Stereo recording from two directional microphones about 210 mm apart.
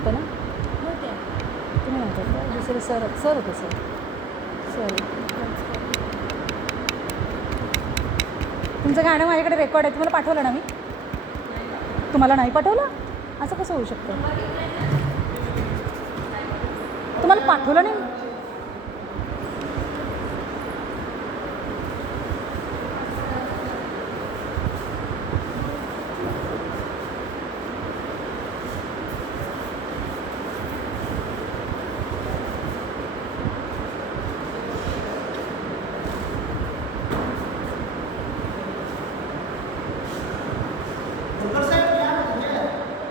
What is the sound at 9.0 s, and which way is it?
A woman's voice, 20° right (ahead or behind).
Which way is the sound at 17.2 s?
20° right (ahead or behind).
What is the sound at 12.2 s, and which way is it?
Speech, 15° right (ahead or behind).